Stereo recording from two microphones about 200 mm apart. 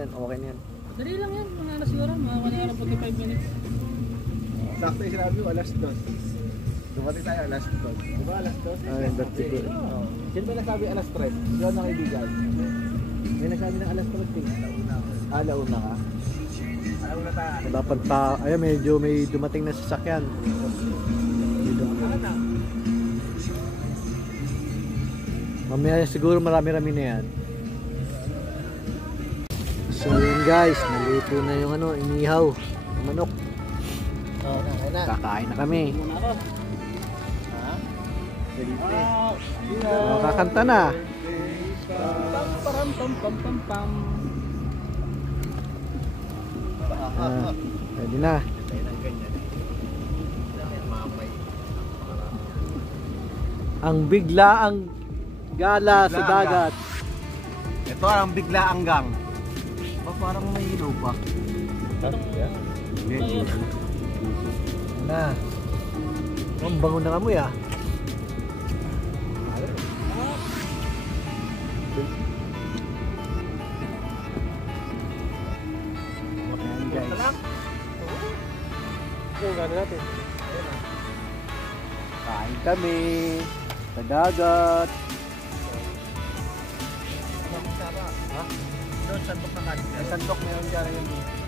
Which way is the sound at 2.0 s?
45° right (ahead or behind).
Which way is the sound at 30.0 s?
Centre (ahead or behind).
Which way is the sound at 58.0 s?
5° left (ahead or behind).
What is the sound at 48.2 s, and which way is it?
Speech, 5° right (ahead or behind).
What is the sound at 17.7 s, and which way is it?
Speech, centre (ahead or behind).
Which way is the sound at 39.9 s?
25° right (ahead or behind).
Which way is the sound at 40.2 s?
5° right (ahead or behind).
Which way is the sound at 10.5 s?
30° right (ahead or behind).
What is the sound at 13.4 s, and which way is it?
Speech, 40° right (ahead or behind).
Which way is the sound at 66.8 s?
Centre (ahead or behind).